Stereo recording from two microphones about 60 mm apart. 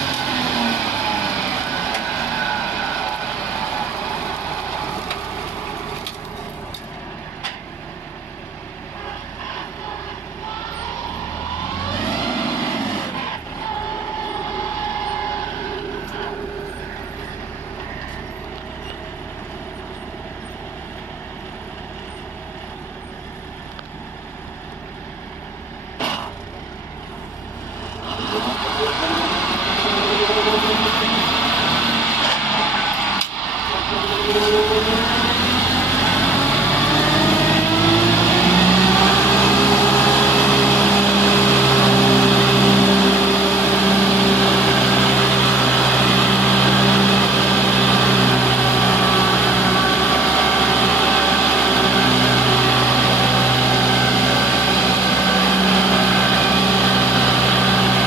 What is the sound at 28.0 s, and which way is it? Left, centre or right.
Vehicle, left.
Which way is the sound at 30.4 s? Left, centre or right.
Left.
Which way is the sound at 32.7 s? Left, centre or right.
Left.